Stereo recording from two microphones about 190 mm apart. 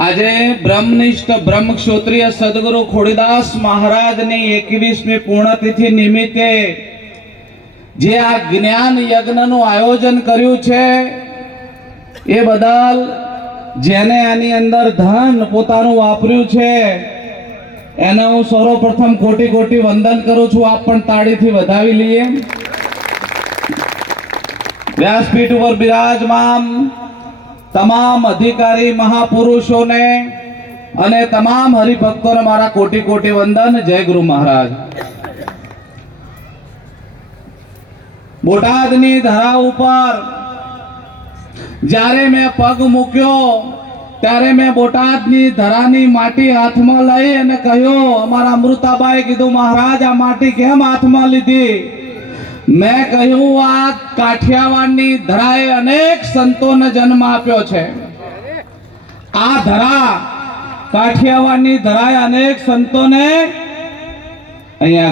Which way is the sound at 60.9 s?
30° left (ahead or behind).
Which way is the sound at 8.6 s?
25° left (ahead or behind).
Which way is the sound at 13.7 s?
15° right (ahead or behind).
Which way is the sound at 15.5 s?
30° right (ahead or behind).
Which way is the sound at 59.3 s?
35° left (ahead or behind).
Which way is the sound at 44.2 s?
40° left (ahead or behind).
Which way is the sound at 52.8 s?
35° left (ahead or behind).